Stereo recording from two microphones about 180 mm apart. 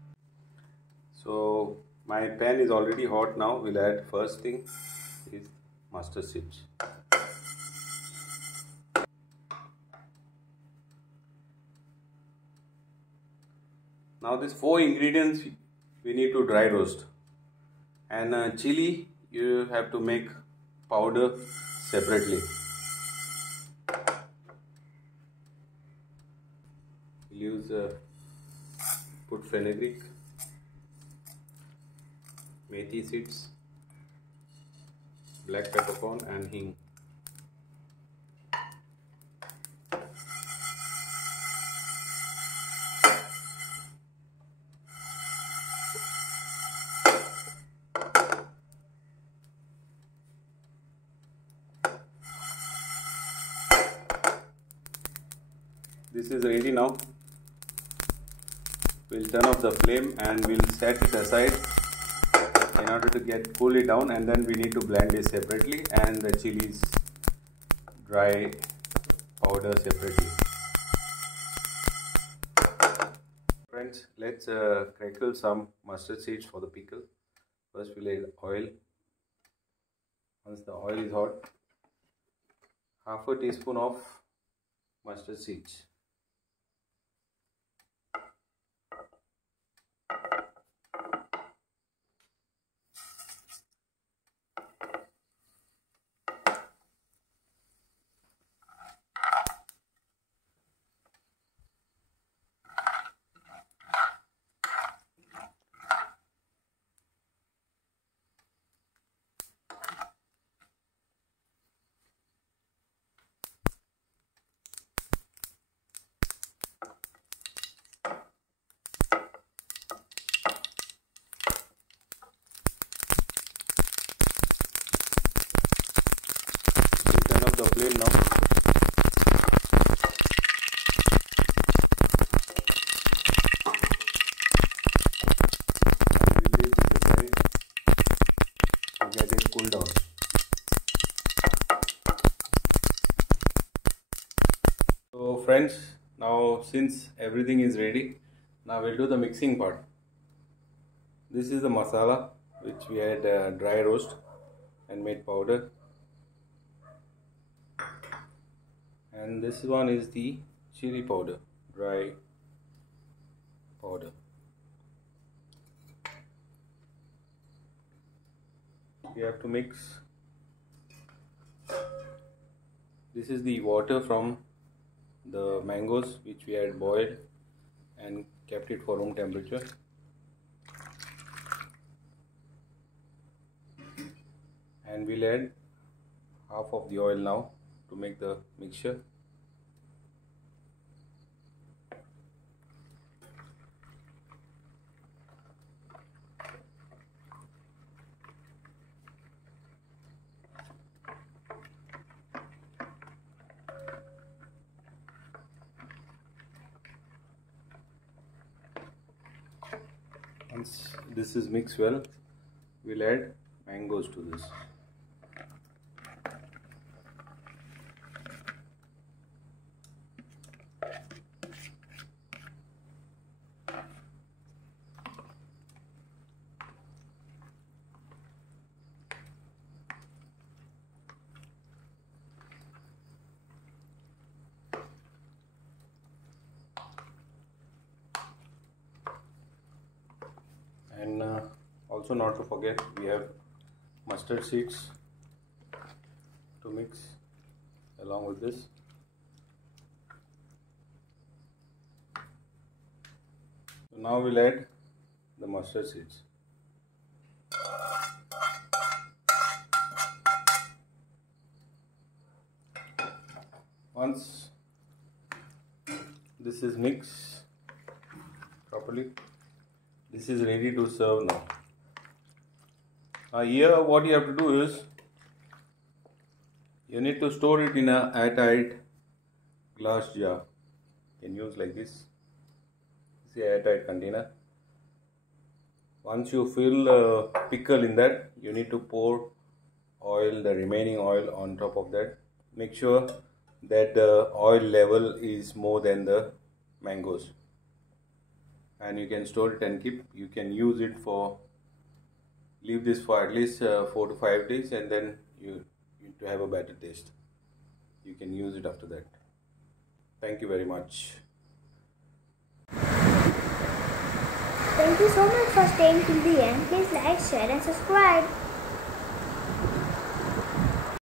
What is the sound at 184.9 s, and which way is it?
Speech, 50° left (ahead or behind).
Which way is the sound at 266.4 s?
40° left (ahead or behind).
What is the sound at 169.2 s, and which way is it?
Speech, 45° left (ahead or behind).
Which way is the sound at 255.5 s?
40° left (ahead or behind).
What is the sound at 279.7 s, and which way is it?
Speech, 25° left (ahead or behind).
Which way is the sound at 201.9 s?
15° left (ahead or behind).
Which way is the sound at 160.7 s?
40° left (ahead or behind).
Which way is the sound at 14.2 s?
10° left (ahead or behind).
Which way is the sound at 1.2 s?
15° left (ahead or behind).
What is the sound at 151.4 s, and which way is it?
Speech, 50° left (ahead or behind).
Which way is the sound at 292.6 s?
30° left (ahead or behind).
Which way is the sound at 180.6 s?
20° left (ahead or behind).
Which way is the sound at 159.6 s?
50° left (ahead or behind).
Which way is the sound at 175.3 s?
35° left (ahead or behind).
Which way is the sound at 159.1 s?
45° left (ahead or behind).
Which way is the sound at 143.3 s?
15° left (ahead or behind).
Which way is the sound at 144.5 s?
20° left (ahead or behind).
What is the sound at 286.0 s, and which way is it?
Speech, 30° left (ahead or behind).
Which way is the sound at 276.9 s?
40° left (ahead or behind).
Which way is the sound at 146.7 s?
40° left (ahead or behind).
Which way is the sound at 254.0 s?
35° left (ahead or behind).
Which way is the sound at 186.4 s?
35° left (ahead or behind).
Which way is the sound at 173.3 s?
35° left (ahead or behind).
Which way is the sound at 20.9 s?
Centre (ahead or behind).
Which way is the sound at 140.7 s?
25° left (ahead or behind).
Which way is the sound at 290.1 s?
25° left (ahead or behind).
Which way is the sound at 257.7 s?
15° left (ahead or behind).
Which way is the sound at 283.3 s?
20° left (ahead or behind).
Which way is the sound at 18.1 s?
10° left (ahead or behind).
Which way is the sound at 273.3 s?
40° left (ahead or behind).